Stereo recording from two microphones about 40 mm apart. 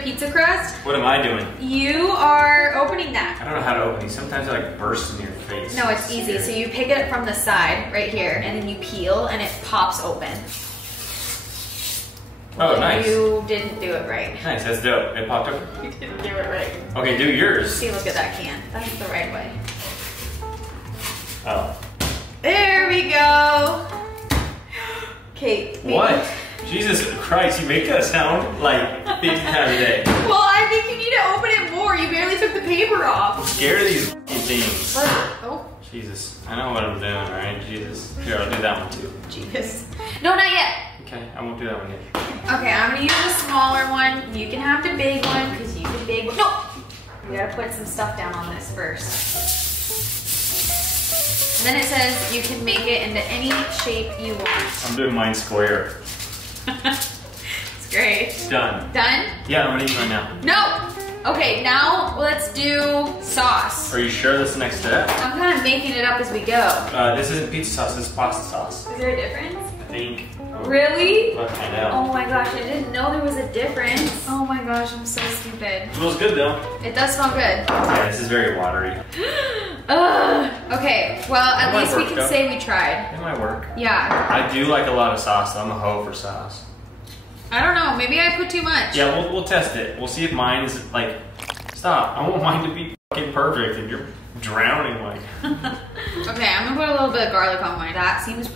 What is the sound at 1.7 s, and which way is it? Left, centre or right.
A woman's voice, centre.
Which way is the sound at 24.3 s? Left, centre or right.
Centre.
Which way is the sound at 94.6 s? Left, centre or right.
Centre.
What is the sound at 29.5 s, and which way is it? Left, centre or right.
Speech, centre.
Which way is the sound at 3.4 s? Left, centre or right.
Centre.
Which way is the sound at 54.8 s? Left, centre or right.
Centre.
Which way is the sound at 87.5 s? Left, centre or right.
Centre.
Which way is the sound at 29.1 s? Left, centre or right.
Centre.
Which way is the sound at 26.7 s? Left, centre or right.
Centre.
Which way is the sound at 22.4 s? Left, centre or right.
Centre.